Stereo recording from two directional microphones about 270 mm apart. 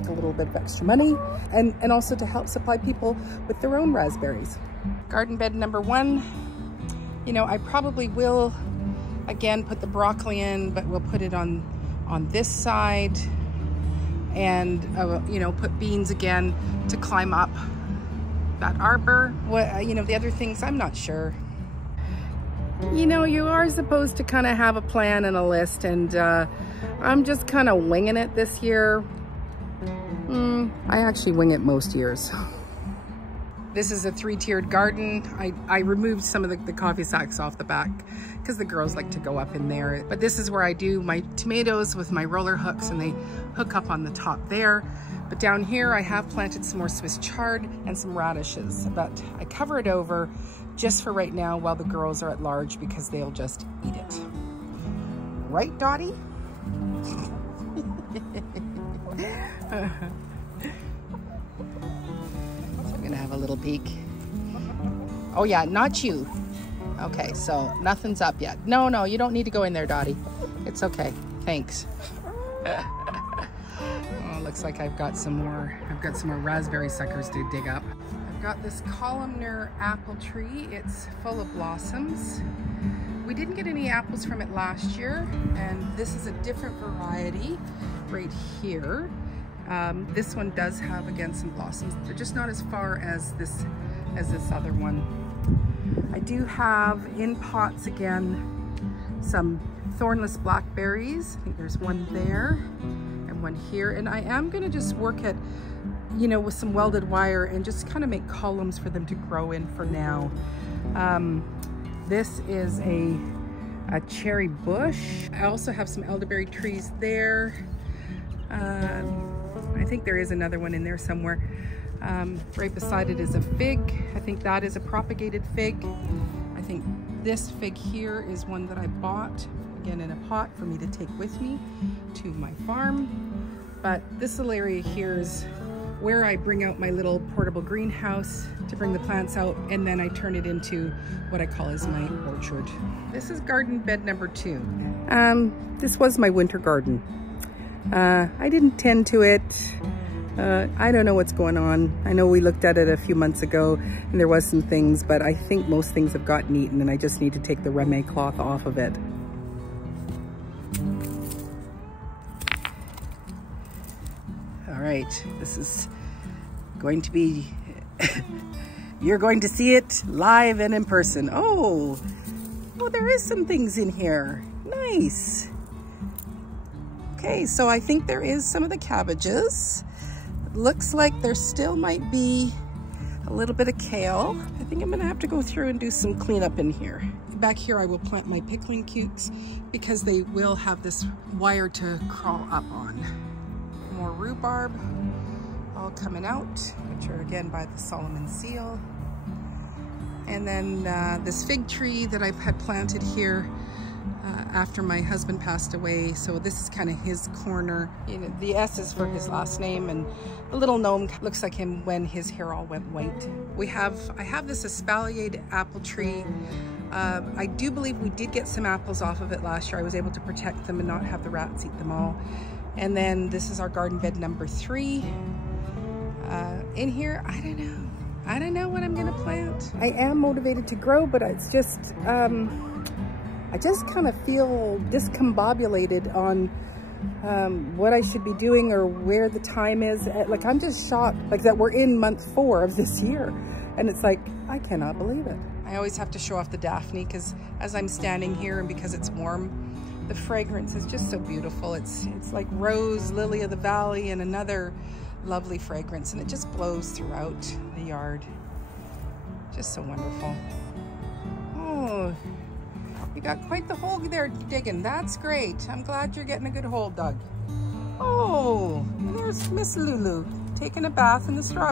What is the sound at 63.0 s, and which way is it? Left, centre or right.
Music, centre.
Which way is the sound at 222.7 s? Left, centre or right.
Centre.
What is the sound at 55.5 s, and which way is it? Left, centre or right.
Speech, centre.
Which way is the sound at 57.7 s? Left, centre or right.
Centre.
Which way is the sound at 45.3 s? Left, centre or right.
Centre.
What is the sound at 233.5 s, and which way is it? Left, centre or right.
A woman's voice, centre.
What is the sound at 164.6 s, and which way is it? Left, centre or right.
Speech, centre.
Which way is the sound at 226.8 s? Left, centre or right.
Centre.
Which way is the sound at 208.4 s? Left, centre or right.
Centre.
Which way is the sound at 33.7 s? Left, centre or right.
Centre.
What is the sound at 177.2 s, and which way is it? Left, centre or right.
Speech, centre.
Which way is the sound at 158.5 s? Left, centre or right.
Centre.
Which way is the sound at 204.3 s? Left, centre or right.
Centre.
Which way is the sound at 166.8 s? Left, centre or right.
Centre.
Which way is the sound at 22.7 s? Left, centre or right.
Centre.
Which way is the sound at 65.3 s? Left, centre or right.
Centre.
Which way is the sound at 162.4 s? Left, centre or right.
Centre.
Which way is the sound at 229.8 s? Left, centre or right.
Centre.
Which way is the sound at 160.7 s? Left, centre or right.
Centre.